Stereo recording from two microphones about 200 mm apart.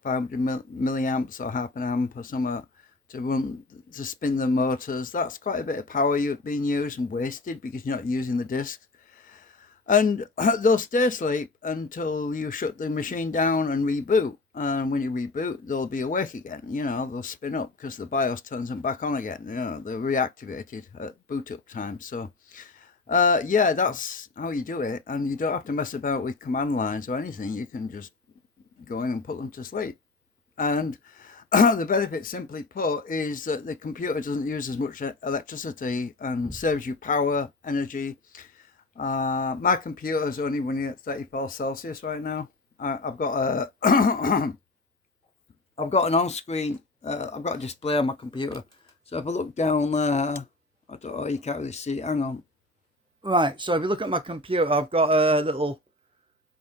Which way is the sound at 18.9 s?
45° left (ahead or behind).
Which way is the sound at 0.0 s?
40° left (ahead or behind).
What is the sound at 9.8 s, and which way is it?
Speech, 40° left (ahead or behind).